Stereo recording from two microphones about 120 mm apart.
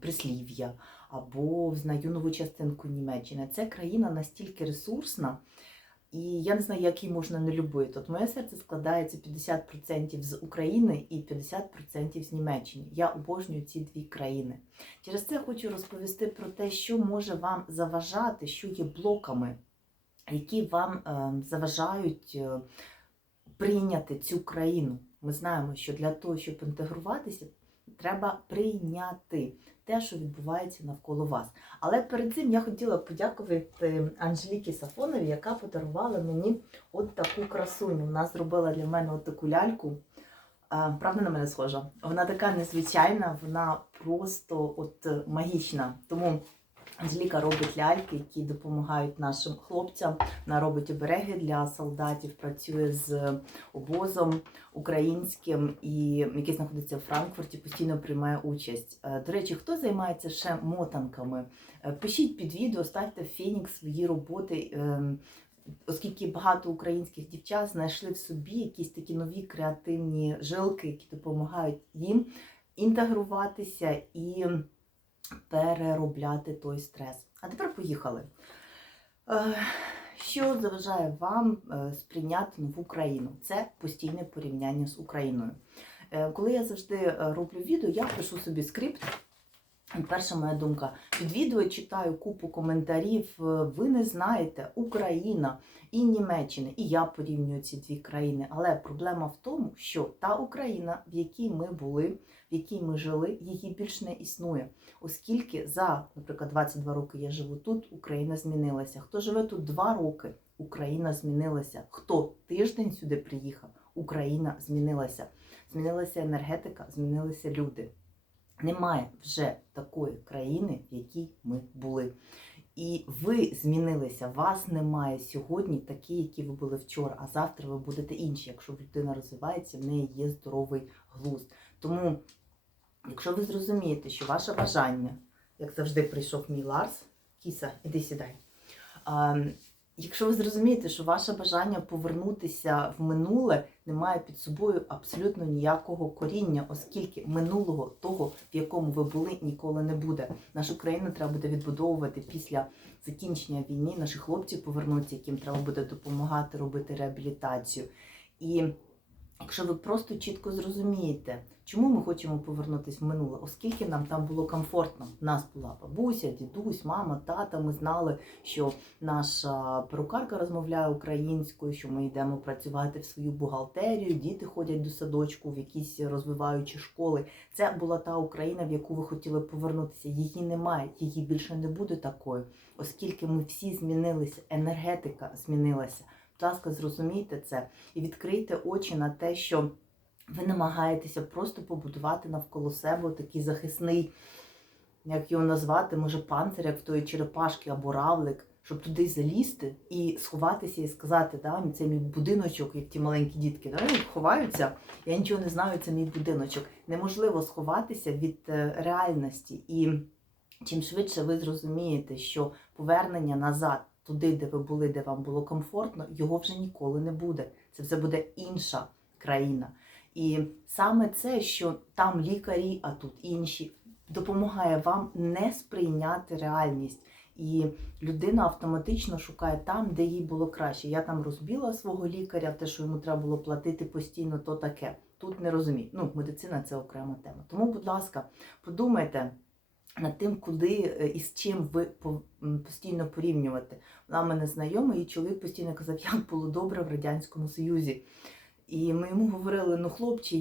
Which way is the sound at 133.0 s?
15° right (ahead or behind).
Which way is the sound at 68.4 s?
10° right (ahead or behind).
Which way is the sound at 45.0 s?
20° right (ahead or behind).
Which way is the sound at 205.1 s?
10° right (ahead or behind).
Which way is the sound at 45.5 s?
20° right (ahead or behind).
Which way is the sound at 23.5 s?
10° right (ahead or behind).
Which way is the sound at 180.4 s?
15° right (ahead or behind).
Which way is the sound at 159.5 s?
10° right (ahead or behind).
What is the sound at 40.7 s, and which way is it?
Speech, 25° right (ahead or behind).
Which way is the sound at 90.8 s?
10° right (ahead or behind).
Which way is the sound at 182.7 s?
15° right (ahead or behind).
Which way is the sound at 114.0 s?
10° right (ahead or behind).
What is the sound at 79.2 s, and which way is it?
Speech, 10° right (ahead or behind).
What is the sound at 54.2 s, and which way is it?
Speech, 10° right (ahead or behind).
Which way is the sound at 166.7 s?
15° right (ahead or behind).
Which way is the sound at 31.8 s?
10° right (ahead or behind).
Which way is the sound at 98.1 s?
10° right (ahead or behind).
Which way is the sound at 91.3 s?
10° right (ahead or behind).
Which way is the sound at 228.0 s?
15° right (ahead or behind).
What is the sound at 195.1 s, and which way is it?
Speech, 10° right (ahead or behind).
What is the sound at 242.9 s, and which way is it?
Speech, 10° right (ahead or behind).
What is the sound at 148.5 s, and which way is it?
Speech, 15° right (ahead or behind).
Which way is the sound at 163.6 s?
15° right (ahead or behind).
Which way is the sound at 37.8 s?
5° left (ahead or behind).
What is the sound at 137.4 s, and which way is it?
Speech, 10° right (ahead or behind).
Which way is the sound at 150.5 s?
10° right (ahead or behind).